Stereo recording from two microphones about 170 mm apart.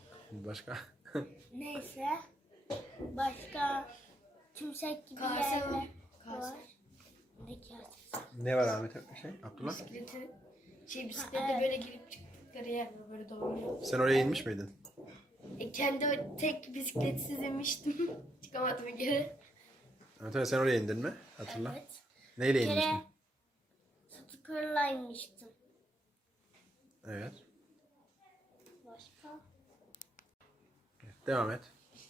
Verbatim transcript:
Başka? Neyse. Başka tümsek gibi kase yerler var. Kase. Ne kasesi? Ne var Ahmet şey? Abdullah? Bisikleti. Şey bisiklette böyle girip çıktıkları yer var, böyle dolanıyor. Sen oraya inmiş miydin? E, kendi tek bisikletsiz inmiştim. Çıkamadım bir kere. Evet, evet, sen oraya indin mi? Hatırla. Evet. Neyle bir inmiştin? Scooter'la inmiştim. Evet. Başka? Evet, devam et.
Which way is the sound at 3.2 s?
10° left (ahead or behind).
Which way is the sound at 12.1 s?
50° left (ahead or behind).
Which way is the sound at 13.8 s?
Centre (ahead or behind).